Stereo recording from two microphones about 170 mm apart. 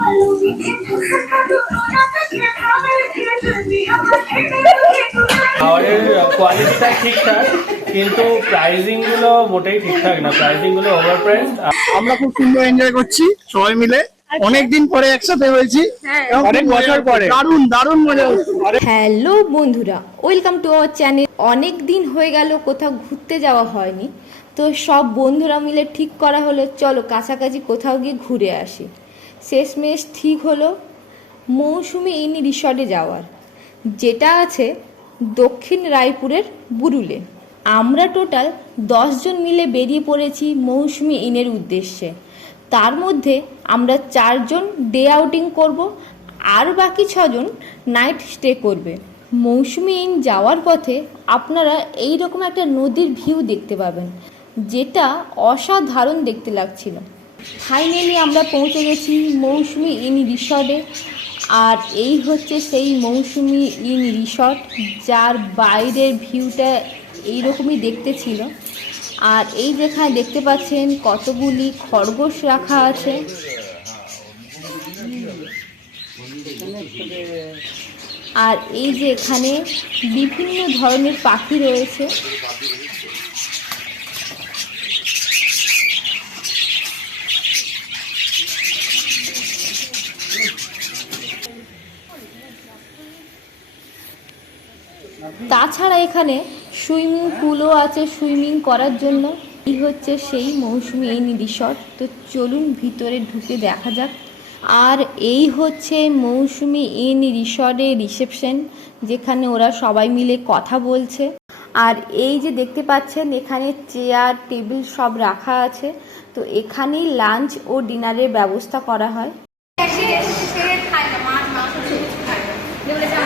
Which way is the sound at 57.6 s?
40° left (ahead or behind).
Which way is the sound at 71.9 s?
50° left (ahead or behind).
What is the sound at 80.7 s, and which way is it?
A woman's voice, 35° left (ahead or behind).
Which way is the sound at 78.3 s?
40° left (ahead or behind).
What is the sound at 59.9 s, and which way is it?
A woman's voice, 40° left (ahead or behind).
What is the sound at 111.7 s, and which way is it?
A woman's voice, 15° left (ahead or behind).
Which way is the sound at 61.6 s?
40° left (ahead or behind).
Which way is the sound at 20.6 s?
50° left (ahead or behind).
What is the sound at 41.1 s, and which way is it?
A woman's voice, 35° left (ahead or behind).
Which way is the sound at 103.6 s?
45° left (ahead or behind).